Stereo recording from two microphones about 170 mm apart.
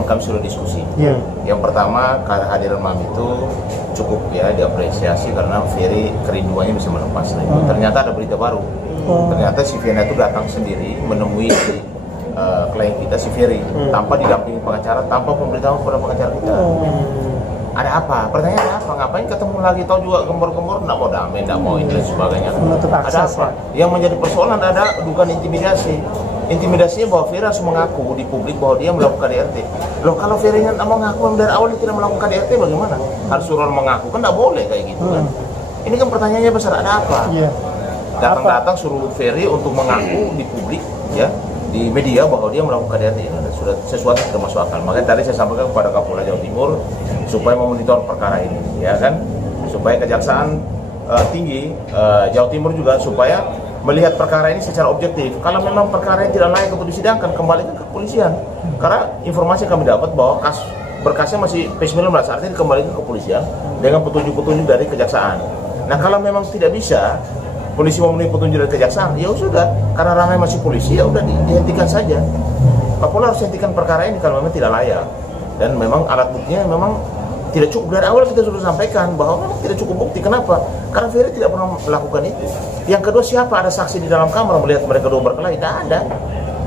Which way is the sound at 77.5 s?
10° left (ahead or behind).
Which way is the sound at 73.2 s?
10° left (ahead or behind).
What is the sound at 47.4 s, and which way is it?
Speech, 10° left (ahead or behind).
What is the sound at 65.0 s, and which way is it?
A man's voice, 10° left (ahead or behind).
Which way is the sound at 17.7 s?
10° left (ahead or behind).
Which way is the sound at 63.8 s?
15° left (ahead or behind).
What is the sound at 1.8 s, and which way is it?
Speech, 15° left (ahead or behind).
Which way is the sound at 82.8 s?
10° left (ahead or behind).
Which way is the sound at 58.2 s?
20° left (ahead or behind).